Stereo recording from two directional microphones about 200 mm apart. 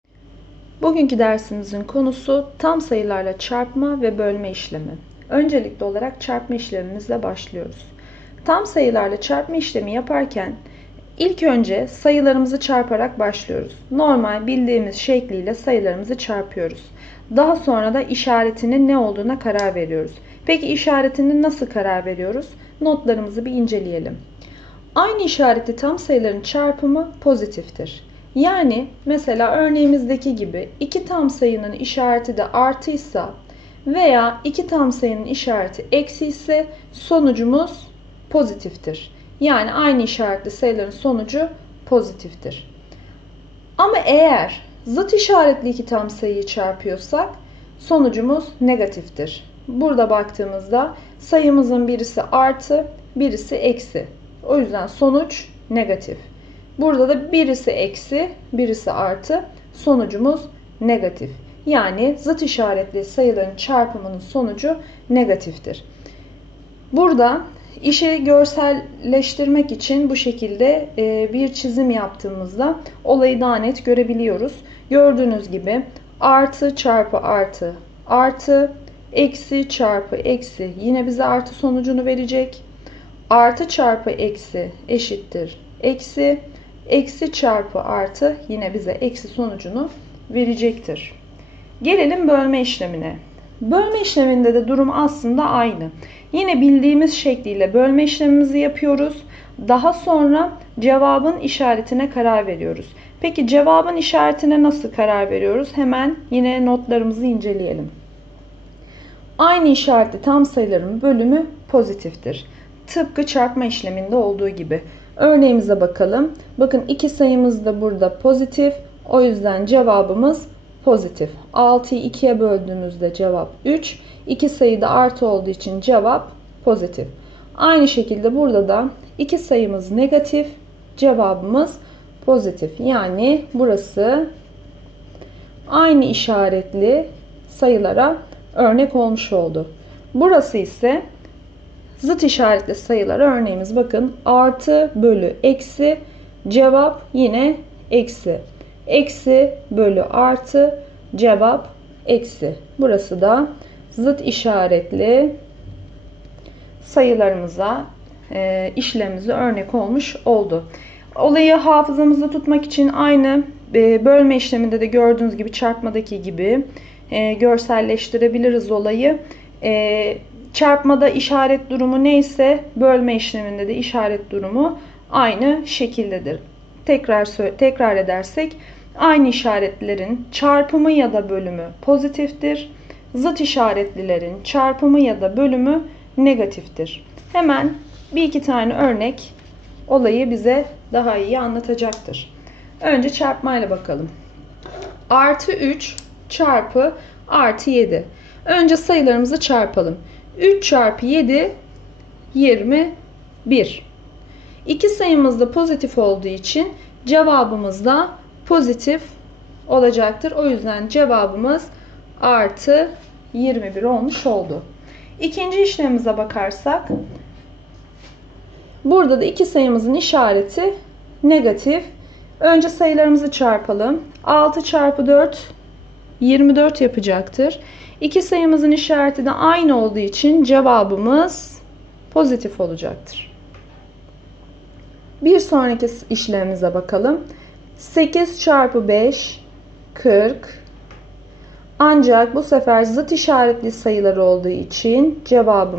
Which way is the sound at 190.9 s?
35° left (ahead or behind).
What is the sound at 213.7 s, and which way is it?
A woman's voice, 15° right (ahead or behind).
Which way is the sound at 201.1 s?
35° left (ahead or behind).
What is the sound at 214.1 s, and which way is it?
A woman's voice, 25° right (ahead or behind).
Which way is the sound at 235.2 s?
15° right (ahead or behind).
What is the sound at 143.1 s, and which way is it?
A woman's voice, 15° right (ahead or behind).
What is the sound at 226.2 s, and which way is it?
Speech, 30° left (ahead or behind).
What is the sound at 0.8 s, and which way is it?
A woman's voice, centre (ahead or behind).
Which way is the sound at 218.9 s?
30° right (ahead or behind).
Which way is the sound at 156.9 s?
10° right (ahead or behind).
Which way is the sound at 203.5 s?
30° left (ahead or behind).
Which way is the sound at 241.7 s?
15° right (ahead or behind).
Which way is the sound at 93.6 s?
25° right (ahead or behind).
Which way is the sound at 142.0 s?
25° left (ahead or behind).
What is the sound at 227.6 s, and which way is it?
A woman's voice, centre (ahead or behind).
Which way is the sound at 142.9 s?
10° left (ahead or behind).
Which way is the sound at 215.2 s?
Centre (ahead or behind).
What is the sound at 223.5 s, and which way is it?
A woman's voice, 15° right (ahead or behind).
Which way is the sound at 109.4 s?
30° right (ahead or behind).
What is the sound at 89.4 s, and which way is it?
A woman's voice, 20° left (ahead or behind).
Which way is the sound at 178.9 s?
Centre (ahead or behind).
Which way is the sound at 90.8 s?
10° right (ahead or behind).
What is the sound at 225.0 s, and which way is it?
Speech, 15° left (ahead or behind).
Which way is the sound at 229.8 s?
10° left (ahead or behind).